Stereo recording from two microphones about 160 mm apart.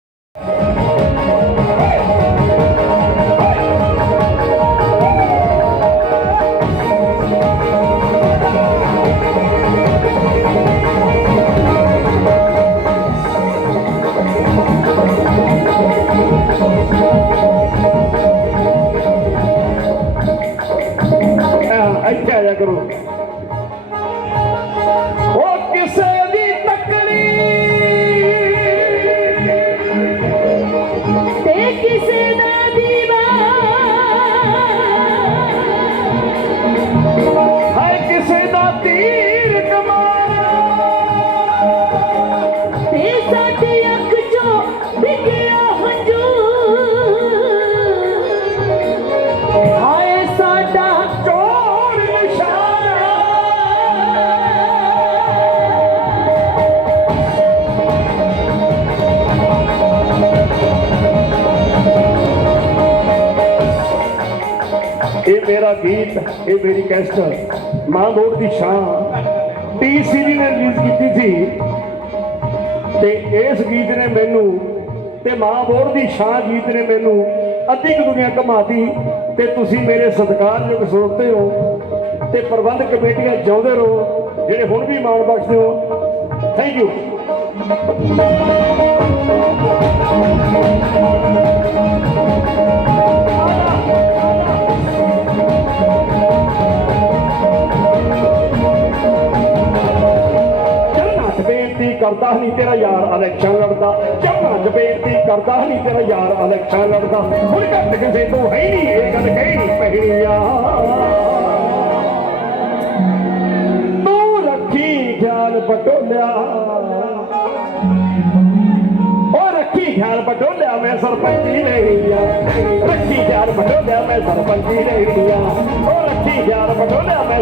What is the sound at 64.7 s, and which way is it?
Music, 35° right (ahead or behind).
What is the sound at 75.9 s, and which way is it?
Speech, 35° right (ahead or behind).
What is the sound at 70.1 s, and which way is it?
Speech, 35° right (ahead or behind).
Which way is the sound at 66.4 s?
35° right (ahead or behind).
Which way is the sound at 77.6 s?
30° right (ahead or behind).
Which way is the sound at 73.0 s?
30° right (ahead or behind).